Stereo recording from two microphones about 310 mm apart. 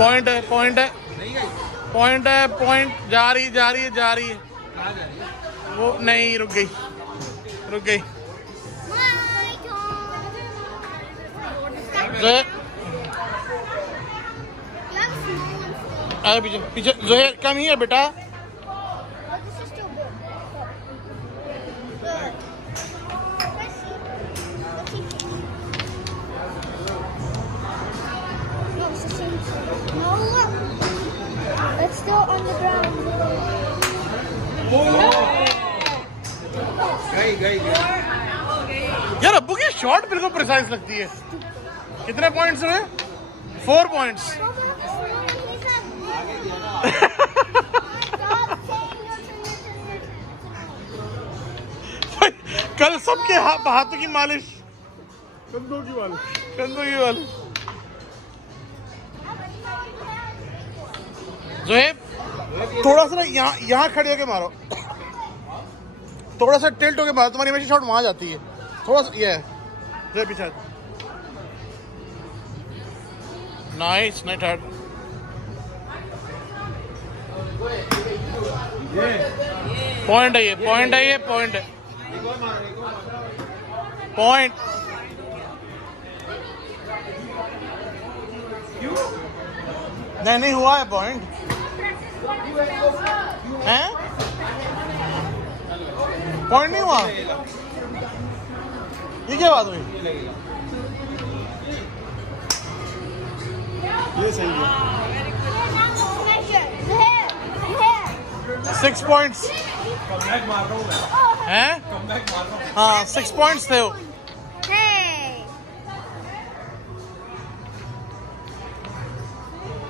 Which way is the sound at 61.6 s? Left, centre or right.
Centre.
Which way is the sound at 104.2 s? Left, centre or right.
Right.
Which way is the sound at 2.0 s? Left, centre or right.
Centre.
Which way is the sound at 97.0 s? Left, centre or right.
Right.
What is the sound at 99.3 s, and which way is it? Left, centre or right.
A man's voice, centre.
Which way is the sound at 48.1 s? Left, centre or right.
Centre.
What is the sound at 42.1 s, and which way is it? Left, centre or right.
Speech, centre.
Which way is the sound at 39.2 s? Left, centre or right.
Centre.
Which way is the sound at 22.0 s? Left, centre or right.
Right.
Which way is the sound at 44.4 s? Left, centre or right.
Right.